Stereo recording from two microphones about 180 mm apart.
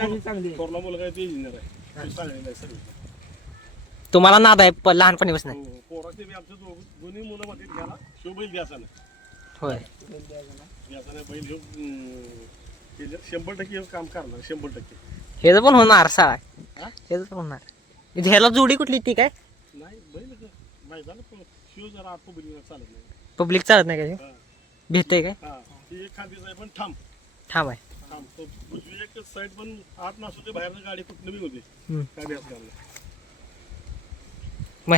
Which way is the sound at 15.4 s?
20° left (ahead or behind).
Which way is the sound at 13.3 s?
15° left (ahead or behind).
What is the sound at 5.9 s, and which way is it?
Speech, centre (ahead or behind).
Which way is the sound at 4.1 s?
30° left (ahead or behind).